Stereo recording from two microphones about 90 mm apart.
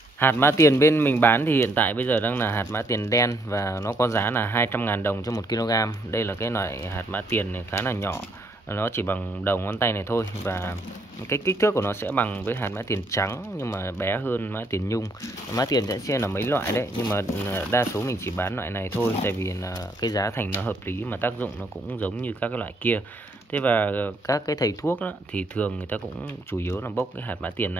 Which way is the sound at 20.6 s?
20° left (ahead or behind).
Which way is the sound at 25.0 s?
15° left (ahead or behind).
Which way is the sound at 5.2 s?
40° left (ahead or behind).